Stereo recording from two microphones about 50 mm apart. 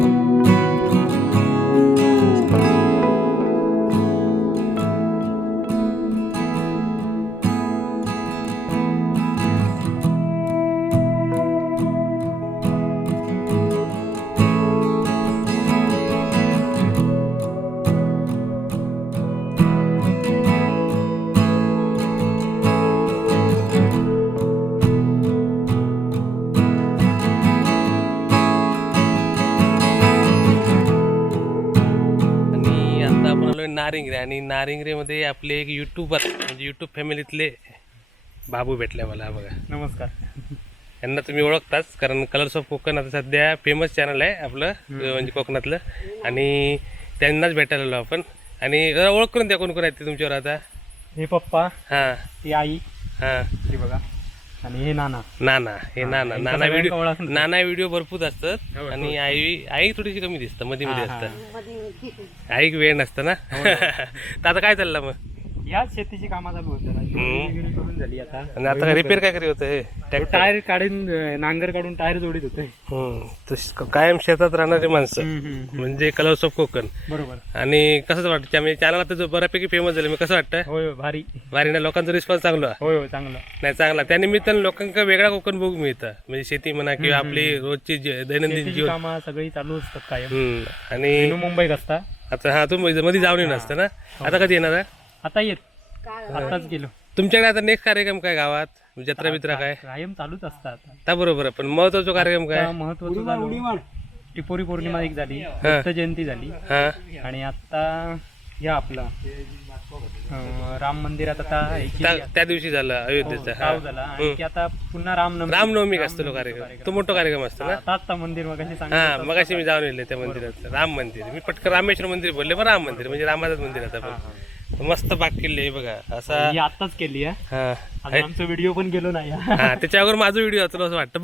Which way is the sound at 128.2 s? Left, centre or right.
Centre.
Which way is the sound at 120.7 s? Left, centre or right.
Centre.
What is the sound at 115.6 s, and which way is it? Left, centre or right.
Speech, right.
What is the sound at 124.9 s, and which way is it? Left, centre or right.
Speech, right.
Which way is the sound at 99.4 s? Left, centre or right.
Right.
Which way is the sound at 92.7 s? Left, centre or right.
Right.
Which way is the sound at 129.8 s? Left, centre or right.
Right.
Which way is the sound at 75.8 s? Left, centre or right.
Right.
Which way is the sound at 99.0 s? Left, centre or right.
Centre.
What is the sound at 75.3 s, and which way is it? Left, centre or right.
Speech, centre.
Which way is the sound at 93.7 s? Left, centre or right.
Right.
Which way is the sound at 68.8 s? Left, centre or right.
Right.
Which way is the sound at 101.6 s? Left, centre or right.
Right.